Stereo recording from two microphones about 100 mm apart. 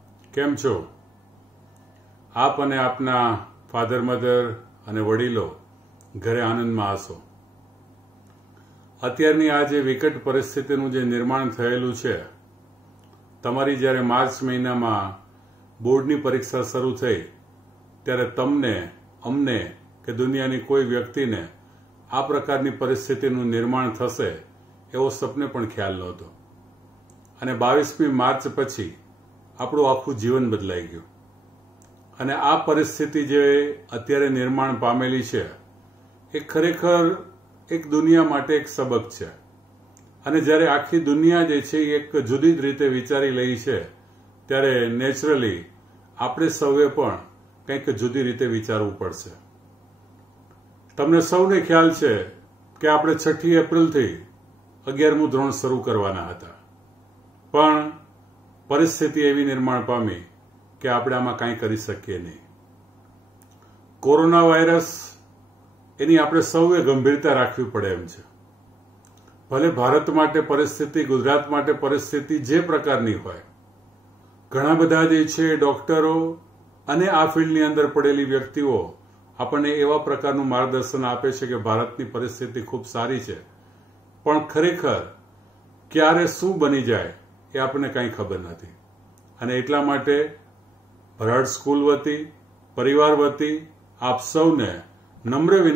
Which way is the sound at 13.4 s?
20° right (ahead or behind).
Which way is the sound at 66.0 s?
20° right (ahead or behind).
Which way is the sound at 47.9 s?
25° right (ahead or behind).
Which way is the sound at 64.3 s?
20° right (ahead or behind).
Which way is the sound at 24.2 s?
20° right (ahead or behind).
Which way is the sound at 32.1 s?
20° right (ahead or behind).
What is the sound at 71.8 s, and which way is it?
Speech, 20° right (ahead or behind).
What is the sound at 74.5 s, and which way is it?
Speech, 25° right (ahead or behind).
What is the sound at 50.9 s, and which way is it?
Speech, 25° right (ahead or behind).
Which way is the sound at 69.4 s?
20° right (ahead or behind).